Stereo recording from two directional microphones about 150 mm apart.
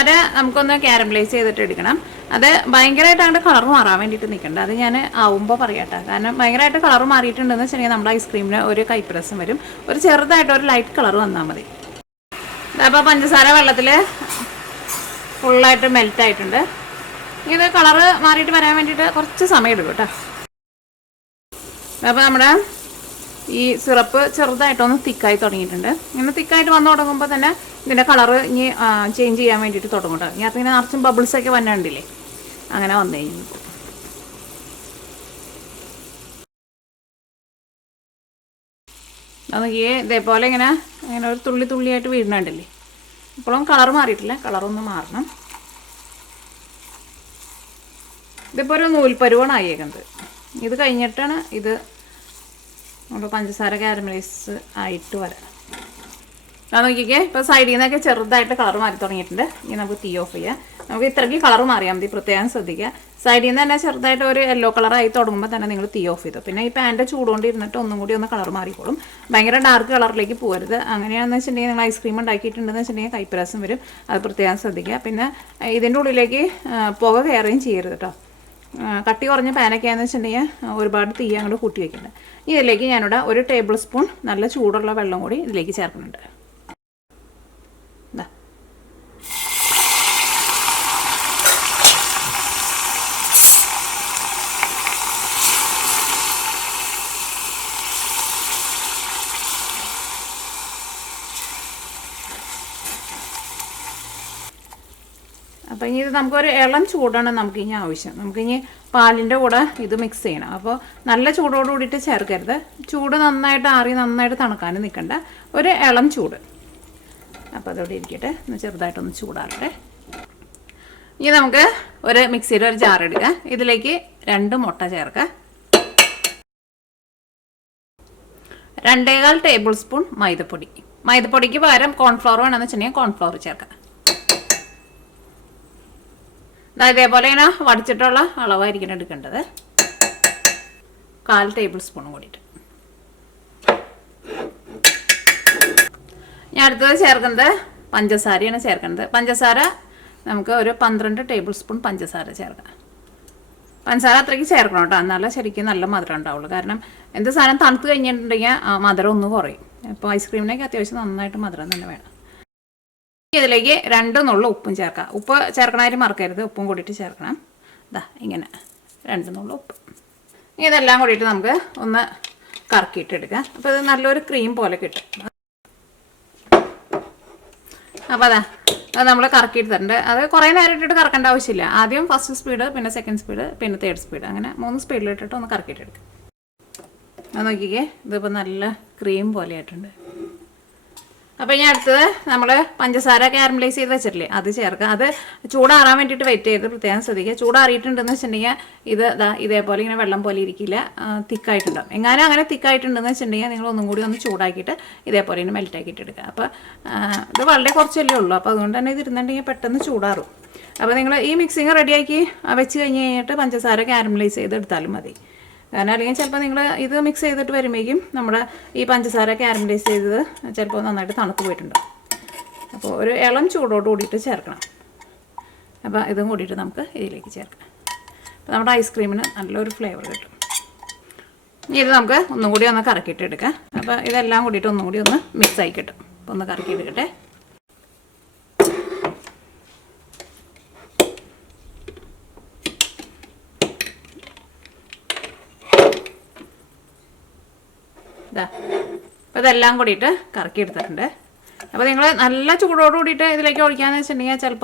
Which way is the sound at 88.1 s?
25° left (ahead or behind).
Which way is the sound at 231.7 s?
35° left (ahead or behind).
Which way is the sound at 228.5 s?
35° left (ahead or behind).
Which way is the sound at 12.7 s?
35° left (ahead or behind).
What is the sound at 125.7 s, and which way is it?
Clink, centre (ahead or behind).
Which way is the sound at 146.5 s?
30° left (ahead or behind).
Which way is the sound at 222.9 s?
35° left (ahead or behind).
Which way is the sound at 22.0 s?
25° left (ahead or behind).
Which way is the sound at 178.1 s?
30° left (ahead or behind).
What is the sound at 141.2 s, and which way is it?
A woman's voice, 30° left (ahead or behind).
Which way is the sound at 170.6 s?
25° left (ahead or behind).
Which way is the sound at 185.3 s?
30° left (ahead or behind).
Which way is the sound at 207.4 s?
40° left (ahead or behind).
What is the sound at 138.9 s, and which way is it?
Speech, 40° left (ahead or behind).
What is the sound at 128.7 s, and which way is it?
A woman's voice, 35° left (ahead or behind).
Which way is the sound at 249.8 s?
35° left (ahead or behind).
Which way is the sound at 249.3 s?
35° left (ahead or behind).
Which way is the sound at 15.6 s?
30° left (ahead or behind).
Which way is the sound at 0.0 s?
30° left (ahead or behind).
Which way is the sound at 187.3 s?
25° left (ahead or behind).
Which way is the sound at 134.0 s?
Centre (ahead or behind).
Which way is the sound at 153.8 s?
30° left (ahead or behind).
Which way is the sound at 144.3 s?
Centre (ahead or behind).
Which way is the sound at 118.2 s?
25° left (ahead or behind).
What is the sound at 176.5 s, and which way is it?
Wood, centre (ahead or behind).